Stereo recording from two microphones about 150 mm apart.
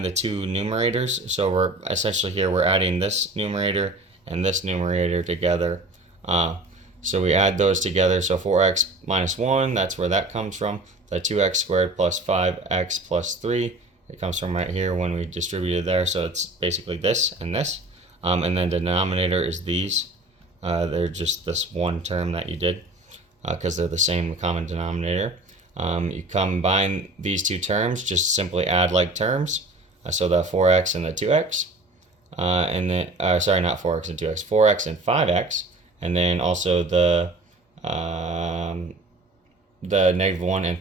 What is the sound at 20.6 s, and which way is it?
Speech, 45° right (ahead or behind).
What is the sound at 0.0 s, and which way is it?
Speech, 45° right (ahead or behind).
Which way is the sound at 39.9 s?
55° right (ahead or behind).